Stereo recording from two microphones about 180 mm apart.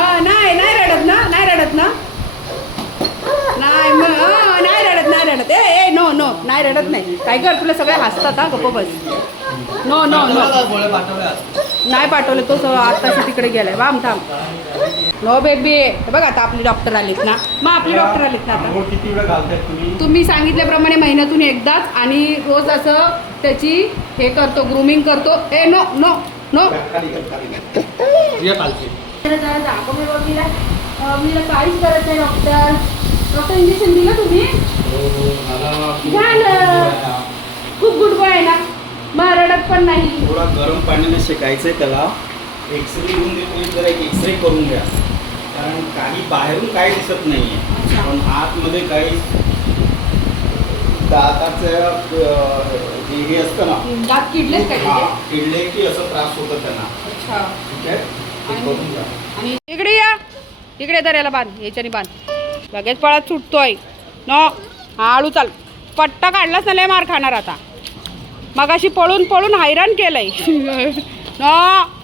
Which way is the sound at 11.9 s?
15° left (ahead or behind).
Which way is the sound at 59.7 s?
Centre (ahead or behind).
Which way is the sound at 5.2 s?
35° left (ahead or behind).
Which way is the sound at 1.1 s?
45° left (ahead or behind).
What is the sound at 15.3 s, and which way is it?
A woman's voice, 25° left (ahead or behind).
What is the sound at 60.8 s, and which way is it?
Speech, centre (ahead or behind).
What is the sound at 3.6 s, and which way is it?
Baby cry, 45° left (ahead or behind).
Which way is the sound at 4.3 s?
45° left (ahead or behind).